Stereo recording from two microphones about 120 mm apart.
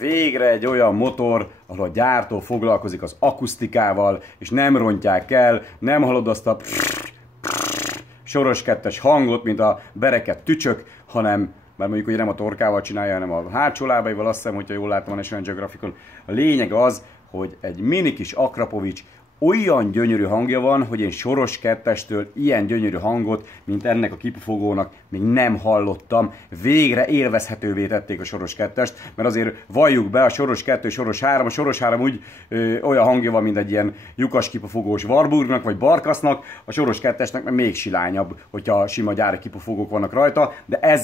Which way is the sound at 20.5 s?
20° left (ahead or behind).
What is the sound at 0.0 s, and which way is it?
Speech, 25° left (ahead or behind).